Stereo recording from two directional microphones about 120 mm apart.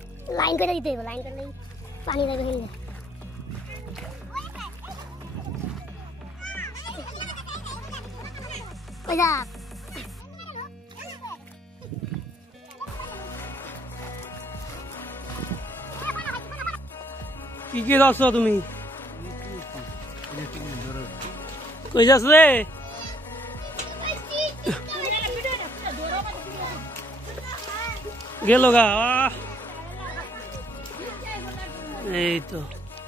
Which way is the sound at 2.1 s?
45° left (ahead or behind).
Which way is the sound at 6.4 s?
15° left (ahead or behind).